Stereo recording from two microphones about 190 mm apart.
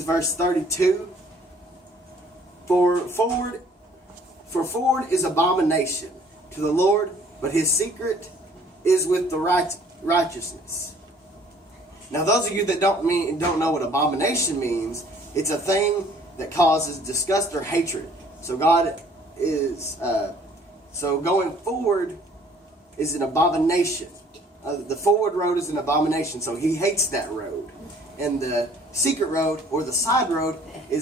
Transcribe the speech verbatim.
verse thirty-two. For forward, for forward is abomination to the Lord, but his secret is with the right, righteousness. Now, those of you that don't mean don't know what abomination means, it's a thing that causes disgust or hatred. So God is uh, so going forward is an abomination. Uh, the forward road is an abomination, so he hates that road. And the secret road or the side road is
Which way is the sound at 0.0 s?
15° left (ahead or behind).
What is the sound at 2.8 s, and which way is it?
A man's voice, 15° left (ahead or behind).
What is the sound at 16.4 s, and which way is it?
A man's voice, 15° left (ahead or behind).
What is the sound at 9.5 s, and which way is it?
Speech, 15° left (ahead or behind).